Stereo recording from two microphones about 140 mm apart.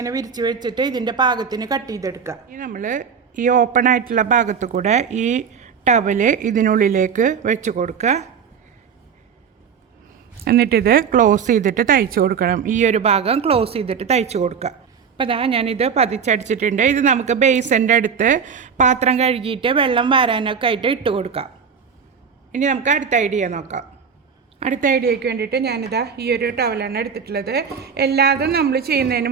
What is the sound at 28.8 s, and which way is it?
A woman's voice, 90° right.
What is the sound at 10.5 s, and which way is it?
Speech, 90° right.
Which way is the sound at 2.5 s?
70° right (ahead or behind).